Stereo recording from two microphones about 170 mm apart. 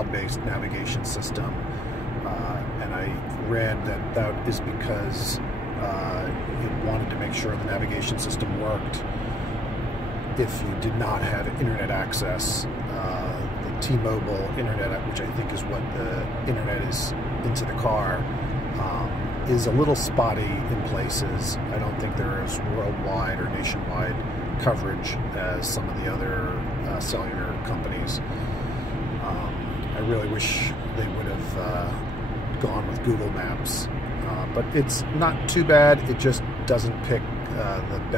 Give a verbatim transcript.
based navigation system, uh, and I read that that is because uh, it wanted to make sure the navigation system worked if you did not have internet access. Uh, the T-Mobile internet, which I think is what the internet is into the car, um, is a little spotty in places. I don't think there is worldwide or nationwide coverage as some of the other uh, cellular companies. Um, I really wish they would have uh, gone with Google Maps, uh, but it's not too bad. It just doesn't pick uh, the best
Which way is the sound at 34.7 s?
20° left (ahead or behind).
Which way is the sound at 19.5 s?
20° left (ahead or behind).